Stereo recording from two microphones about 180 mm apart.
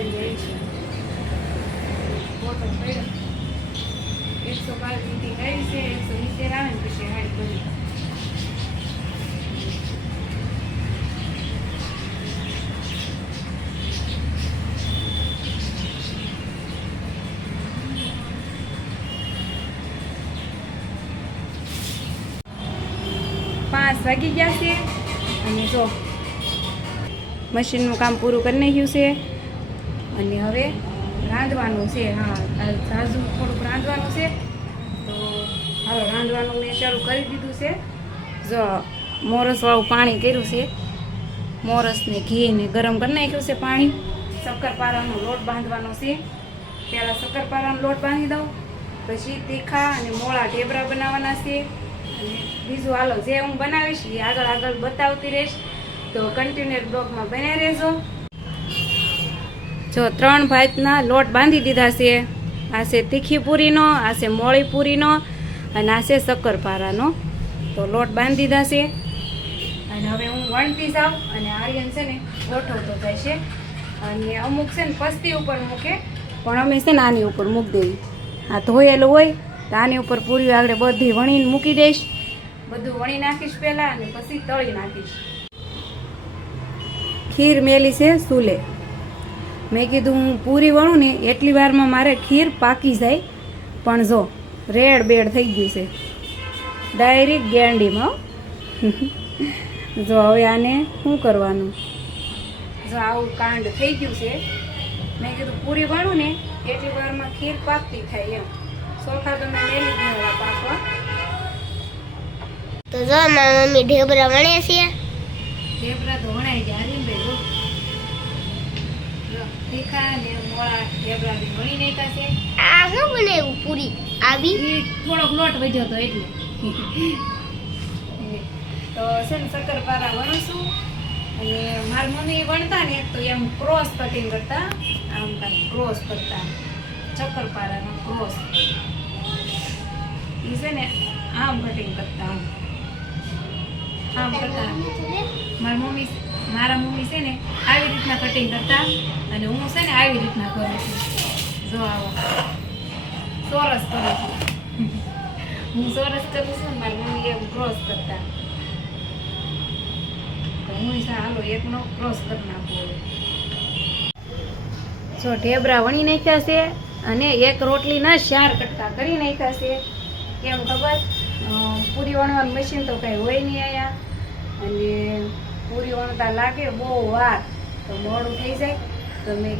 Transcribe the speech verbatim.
Photo પડ્યો એકસો બાવીસ મીટિંગ આવી છે એકસો સિત્તેર આવે ને પછી હાડી કરી પાંચ વાગી ગયા છે અને જો મશીનનું કામ પૂરું કરી નાખ્યું છે અને હવે રાંધવાનું છે. હા સાજુ થોડુંક રાંધવાનું છે તો હાલો રાંધવાનું મેં ચાલુ કરી દીધું છે. જો મોરસવાળું પાણી કર્યું છે, મોરસને ઘીને ગરમ કરી નાખ્યું છે પાણી. શક્કરપારાનો લોટ બાંધવાનો છે. પહેલાં શક્કરપારાનો લોટ બાંધી દઉં, પછી તીખા અને મોળા ઢેબરા બનાવવાના છે. અને બીજું હાલો જે હું બનાવીશ એ આગળ આગળ બતાવતી રહીશ, તો કન્ટિન્યુઅર બ્લોગમાં બન્યા રહેજો. જો ત્રણ ભાતના લોટ બાંધી દીધા છે. આ છે તીખી પૂરીનો, આ છે મોળી પૂરીનો અને આ છે શક્કરપારાનો. તો લોટ બાંધી દીધા છે અને હવે હું વણતી જાઉં અને આર્યન છે ને ગોઠવતો જાય છે. અને અમુક છે ને પસ્તી ઉપર મૂકે, પણ અમે છે ને આની ઉપર મૂકી દેવી. આ ધોયેલું હોય તો આની ઉપર પૂરી આગળ બધી વણીને મૂકી દઈશ. બધું વણી નાખીશ પહેલાં અને પછી તળી નાખીશ. ખીર મેલી છે સુલે. મેં કીધું હું પૂરી વણું ને એટલી વારમાં મારે ખીર પાકી જાય, પણ જો રેડ બેડ થઈ ગયું છે ડાયરેક્ટ ગેંડીમાં. જો હવે આને શું કરવાનું, જો આવું કાંડ થઈ ગયું છે. મેં કીધું પૂરી વણું ને એટલી વારમાં ખીર પાકતી થાય એમ. ચોખા તો મેં મેલી જ નવા પાકવા. તો જો મારા મમ્મી ઢેબરા વણે છે. ઢેબરા તો વણાઈ ગયા હરીમભાઈ. જો તીખા ને મોળા ઢેબરા બી વણી નાખ્યા છે. આ શું બનાવ્યું પૂરી? આવી થોડોક લોટ વધ્યો તો એટલે. તો છે ને શક્કરપારા વણશું. અને મારી મમ્મી વણતા ને તો એમ ક્રોસ કટિંગ કરતા, આમ કાંઈ ક્રોસ કરતા શક્કરપારાનો ક્રોસ. એ છે ને આમ કટિંગ કરતા, આમ આમ કરતા. મારી મમ્મી મારા મમ્મી છે ને આવી રીતના કટિંગ કરતા અને હું છે ને આવી રીતના કરું છું. જો આવો ચોરસ કરું છું. હું ચોરસ કરું છું ને મારી મમ્મી એમ ક્રોસ કરતા. તો હું હાલો એકનો ક્રોસ કરી નાખું. જો ઢેબરા વણી નાખ્યા છે અને એક રોટલીના ચાર કટકા કરી નાખ્યા છે. કેમ ખબર, પૂરી વણવાનું મશીન તો કાંઈ હોય નહીં અહીંયા, અને પૂરી વણતા લાગે બહુ વાર તો મોડું થઈ જાય. તો મેં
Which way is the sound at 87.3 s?
15° right (ahead or behind).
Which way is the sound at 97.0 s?
10° right (ahead or behind).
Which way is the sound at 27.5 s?
Centre (ahead or behind).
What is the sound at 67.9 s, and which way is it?
A woman's voice, 5° right (ahead or behind).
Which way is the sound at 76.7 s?
25° right (ahead or behind).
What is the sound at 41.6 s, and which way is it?
Speech, 5° right (ahead or behind).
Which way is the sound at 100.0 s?
15° right (ahead or behind).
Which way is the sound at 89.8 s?
15° right (ahead or behind).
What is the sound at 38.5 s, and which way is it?
Speech, 5° right (ahead or behind).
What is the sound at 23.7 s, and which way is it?
A woman's voice, centre (ahead or behind).